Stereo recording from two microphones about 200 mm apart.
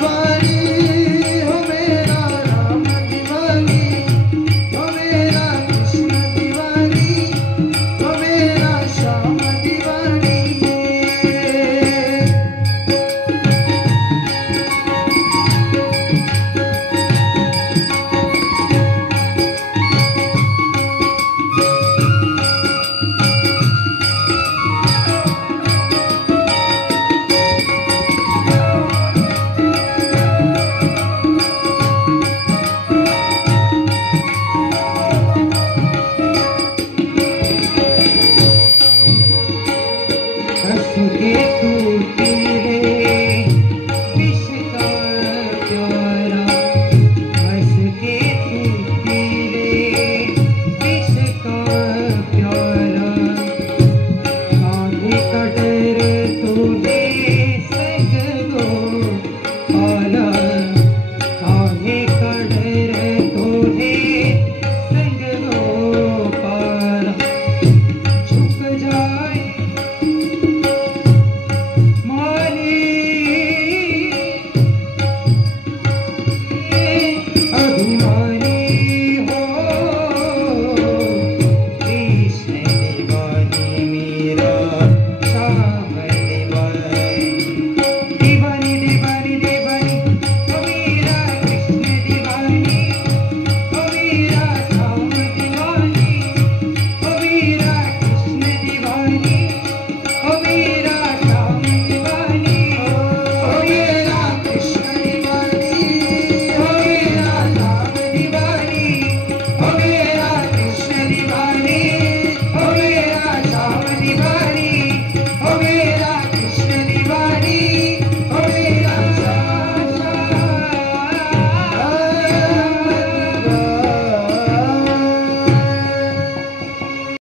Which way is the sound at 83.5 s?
35° left (ahead or behind).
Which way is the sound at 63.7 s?
35° left (ahead or behind).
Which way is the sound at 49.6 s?
35° left (ahead or behind).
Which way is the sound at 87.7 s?
35° left (ahead or behind).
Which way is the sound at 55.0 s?
35° left (ahead or behind).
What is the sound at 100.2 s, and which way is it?
Music, 35° left (ahead or behind).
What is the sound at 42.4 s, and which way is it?
Music, 35° left (ahead or behind).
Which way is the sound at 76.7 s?
35° left (ahead or behind).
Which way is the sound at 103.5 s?
35° left (ahead or behind).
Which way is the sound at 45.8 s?
35° left (ahead or behind).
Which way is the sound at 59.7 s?
35° left (ahead or behind).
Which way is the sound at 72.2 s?
35° left (ahead or behind).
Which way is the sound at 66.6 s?
30° left (ahead or behind).